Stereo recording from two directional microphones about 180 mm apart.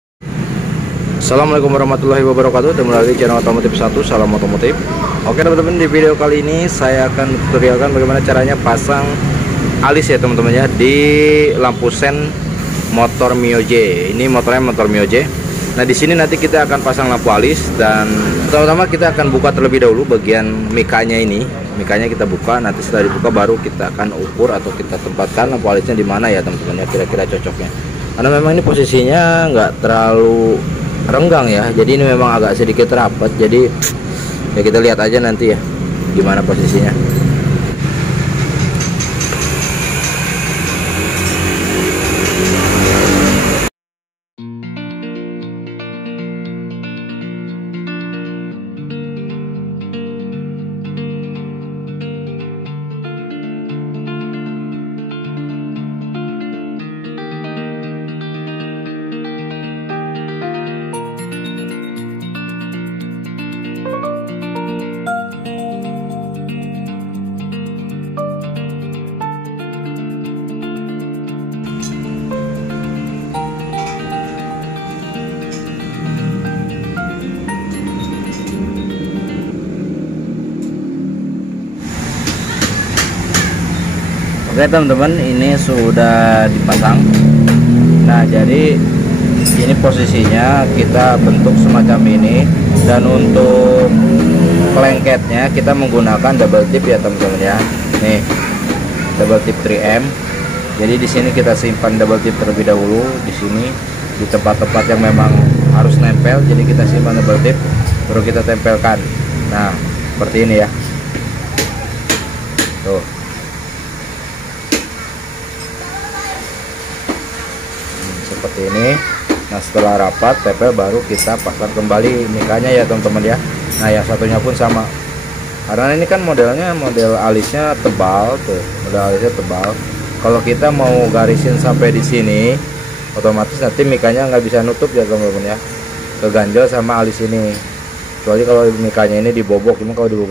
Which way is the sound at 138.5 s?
10° right (ahead or behind).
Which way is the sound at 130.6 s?
10° right (ahead or behind).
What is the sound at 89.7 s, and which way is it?
Speech, centre (ahead or behind).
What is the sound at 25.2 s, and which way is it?
Speech, 20° left (ahead or behind).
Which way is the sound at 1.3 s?
5° right (ahead or behind).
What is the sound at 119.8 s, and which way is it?
Speech, 5° right (ahead or behind).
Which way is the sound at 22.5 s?
Centre (ahead or behind).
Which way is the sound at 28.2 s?
25° left (ahead or behind).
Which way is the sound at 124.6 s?
5° right (ahead or behind).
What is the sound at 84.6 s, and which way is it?
Speech, 5° right (ahead or behind).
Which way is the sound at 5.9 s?
10° right (ahead or behind).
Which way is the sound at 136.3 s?
10° right (ahead or behind).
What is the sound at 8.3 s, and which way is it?
Speech, 5° right (ahead or behind).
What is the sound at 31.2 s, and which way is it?
Speech, 25° left (ahead or behind).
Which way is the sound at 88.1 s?
Centre (ahead or behind).